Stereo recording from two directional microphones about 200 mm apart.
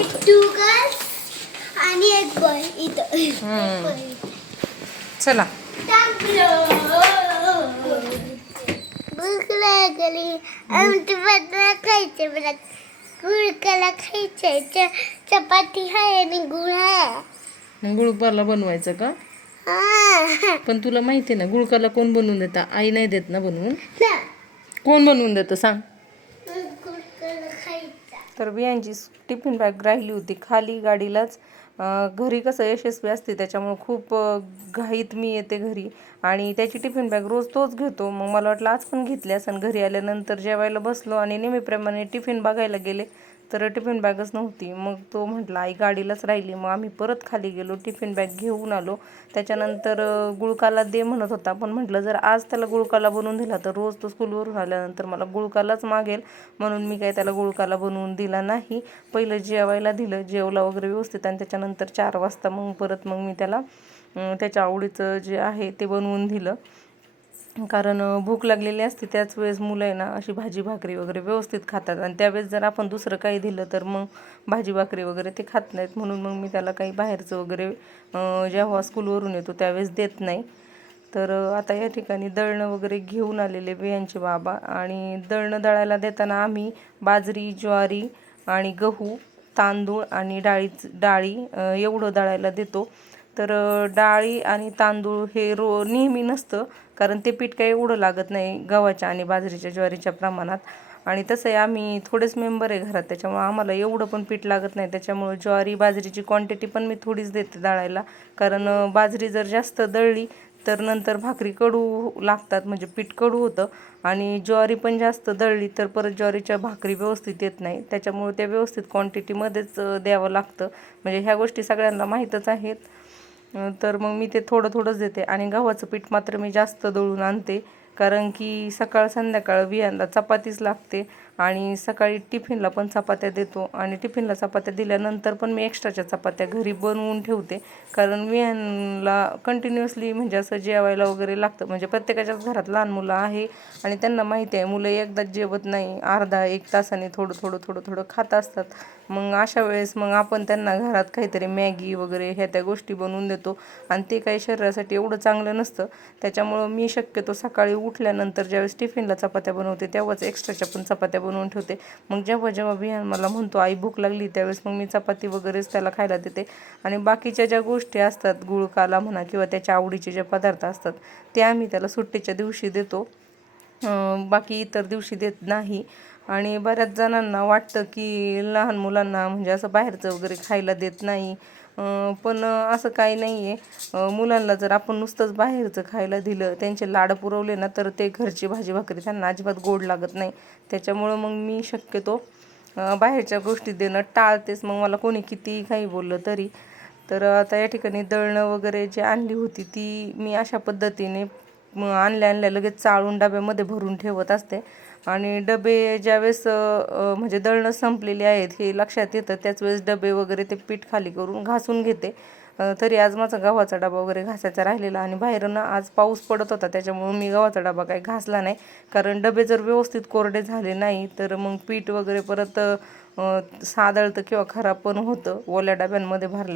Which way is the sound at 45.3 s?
15° right (ahead or behind).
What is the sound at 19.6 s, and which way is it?
A child's voice, 15° left (ahead or behind).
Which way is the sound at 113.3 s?
10° right (ahead or behind).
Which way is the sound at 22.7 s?
55° left (ahead or behind).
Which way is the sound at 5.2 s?
Centre (ahead or behind).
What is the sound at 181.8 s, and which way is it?
Speech, 5° right (ahead or behind).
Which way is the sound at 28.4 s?
15° right (ahead or behind).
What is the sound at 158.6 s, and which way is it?
Speech, 10° right (ahead or behind).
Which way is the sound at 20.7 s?
50° left (ahead or behind).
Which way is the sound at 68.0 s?
10° right (ahead or behind).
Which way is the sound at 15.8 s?
10° left (ahead or behind).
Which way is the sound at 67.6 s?
10° right (ahead or behind).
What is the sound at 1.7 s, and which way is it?
A child's voice, 50° left (ahead or behind).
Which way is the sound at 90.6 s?
10° right (ahead or behind).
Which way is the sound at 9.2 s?
20° left (ahead or behind).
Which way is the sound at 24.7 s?
60° left (ahead or behind).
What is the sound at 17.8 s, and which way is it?
A woman's voice, 50° left (ahead or behind).